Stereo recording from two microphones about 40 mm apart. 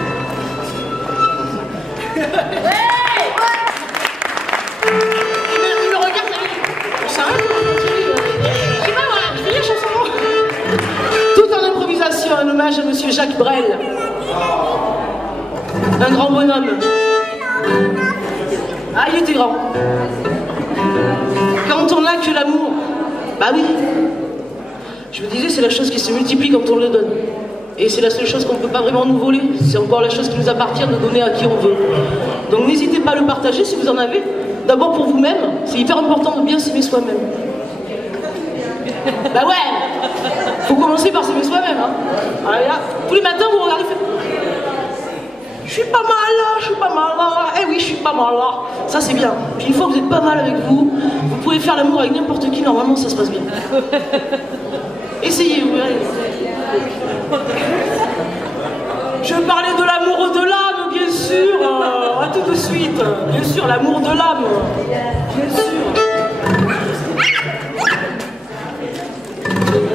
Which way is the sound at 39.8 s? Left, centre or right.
Right.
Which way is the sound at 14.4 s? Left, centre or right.
Centre.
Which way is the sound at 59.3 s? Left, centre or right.
Centre.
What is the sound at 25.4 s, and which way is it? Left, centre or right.
A man's voice, centre.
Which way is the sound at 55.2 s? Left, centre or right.
Centre.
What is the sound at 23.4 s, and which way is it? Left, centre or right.
A man's voice, centre.